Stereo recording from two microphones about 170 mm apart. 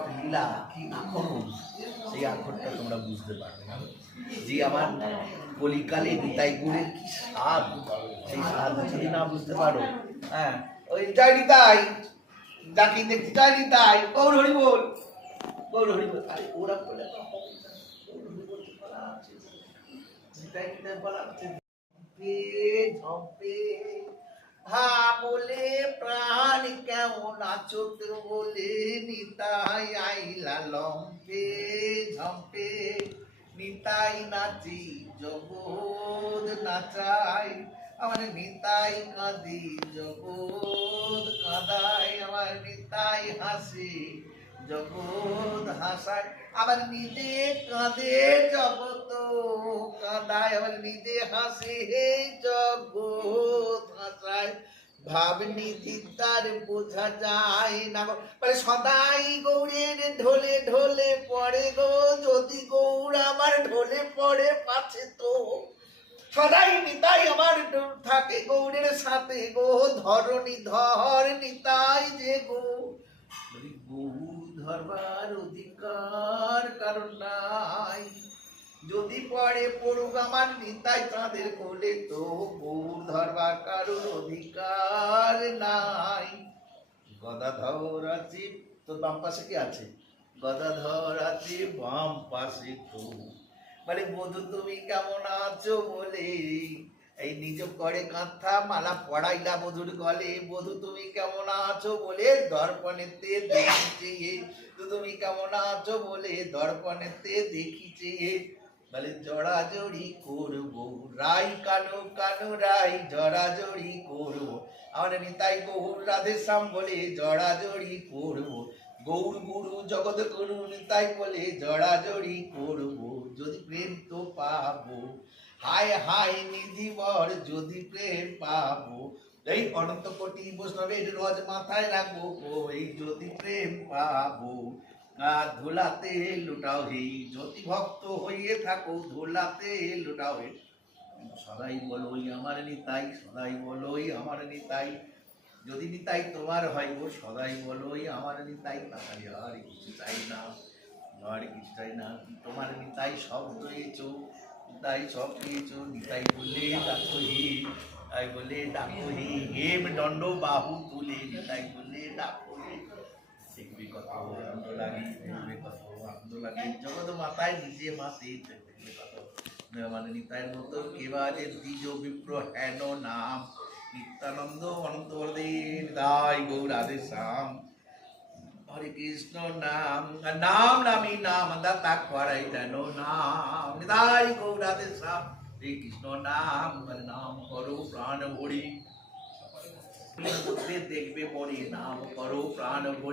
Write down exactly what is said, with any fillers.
লীলা কি আকর্ষণ সেই আকর্ষণটা তোমরা বুঝতে পারবে না। যে আমার কলিকালে নিতাই গুণের কি স্বাদ, সেই স্বাদ যদি না বুঝতে পারো, হ্যাঁ ওই নিতাই নিতাই ডাকি দেখতে চাই নিতাই গৌর হরি বল গৌর হরি বল, আরে ওরা বলে নিতাই নিতাই বলা ঝম্পে হা বলে প্রাণ কেমন আছো বলে নিতাই আইলা লম্পে ঝম্পে, নিতাই নাচি জগৎ নাচাই, আমার নিতাই কাঁদি জগৎ কাঁদাই, আমার নিতাই হাসি জগৎ হাসায়, আবার নিজে কাঁদে জগৎ কাঁদায়, আবার নিজে হাসি হে জগৎ হাসায়, ভাবনিধি তার বোঝা যায় না গো, মানে সদাই গৌরের ঢোলে ঢোলে পড়ে গো, যদি গৌর আমার ঢোলে পড়ে পাছে তো সদাই নিতাই আমার থাকে গৌরের সাথে গো, ধরণী ধর নিতাই যে গো, গৌর ধরবার অধিকার কারণ নাই, যদি পড়ে পড়ুক আমার নিতাই তাদের কোলে তো গৌর ধরবার কারোর অধিকার নাই। গদাধর আছে তোর বাম পাশে কি আছে? গদাধর আছে বাম পাশে তো, মানে বধু তুমি কেমন আছো বলে এই নিজ করে কাঁথা মালা পড়াইলা বধুর গলে, বধু তুমি কেমন আছো বলে দর্পণেতে দেখিছে, তুমি কেমন আছো বলে দর্পণেতে দেখিছে, বলে জড়াজড়ি করবো রাই কানো কানো রাই জড়াজড়ি করবো, আমার নিতাই গৌর রাধে শ্যাম বলে জড়াজড়ি করবো, গৌর গুরু জগৎ গুরু নিতাই বলে জড়াজড়ি করবো, যদি প্রেম তো পাবো হায় হায় নিধিবর যদি প্রেম পাবো, এই অনন্ত কোটি বৈষ্ণবের রোজ মাথায় রাখবো, এই যদি প্রেম পাবো, আর ধুলাতে লুটাও হে জ্যোতি ভক্ত হইয়ে থাকো, ধুলাতে লুটাও হে, সদাই বলোই আমার নিতাই, সদাই বলোই আমার নিতাই, যদি নিতাই তোমার হয় গো সদাই বলোই আমার নিতাই, তাড়াতাড়ি আর কিছু চাই না, আর কিছু চাই না, তোমার নিতাই সব পেয়েছো, নিতাই সব পেয়েছো, নিতাই বলে ডাকো হে, তাই বলে ডাকো হে, হেম দণ্ড বাহু তুলে নিতাই বলে ডাকো হে, দেখবে কত আনন্দ লাগে, দেখবে কত আনন্দ লাগে, জগৎ মাতায় নিজে মাতে, দেখবে কত মানে নিতাইয়ের মতো কেবারে দ্বিজ বিপ্র হেন নাম, নিত্যানন্দ অনন্ত বলদেব নিতাই গৌর রাধে শ্যাম, হরে কৃষ্ণ নাম নাম নামি নাম দাতা করাই যেন নাম, নিতাই গৌর রাধে শ্যাম, হরে কৃষ্ণ নাম নাম করো প্রাণ ভরি, দেখবে পরে নাম করো প্রাণ ভরি।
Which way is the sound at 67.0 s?
25° right (ahead or behind).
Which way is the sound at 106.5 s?
20° right (ahead or behind).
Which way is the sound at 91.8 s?
15° right (ahead or behind).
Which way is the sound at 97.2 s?
15° right (ahead or behind).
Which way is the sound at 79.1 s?
20° right (ahead or behind).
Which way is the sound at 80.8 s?
20° right (ahead or behind).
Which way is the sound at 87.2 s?
20° right (ahead or behind).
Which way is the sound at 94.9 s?
15° right (ahead or behind).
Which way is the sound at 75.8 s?
20° right (ahead or behind).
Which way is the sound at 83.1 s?
20° right (ahead or behind).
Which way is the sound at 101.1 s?
20° right (ahead or behind).